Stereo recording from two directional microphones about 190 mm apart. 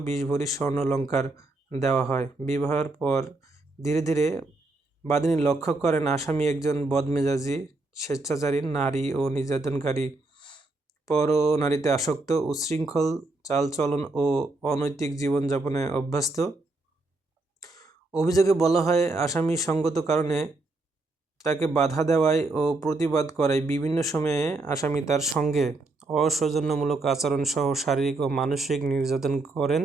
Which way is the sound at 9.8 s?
35° right (ahead or behind).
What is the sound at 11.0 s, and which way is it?
Speech, 15° left (ahead or behind).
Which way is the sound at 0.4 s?
15° left (ahead or behind).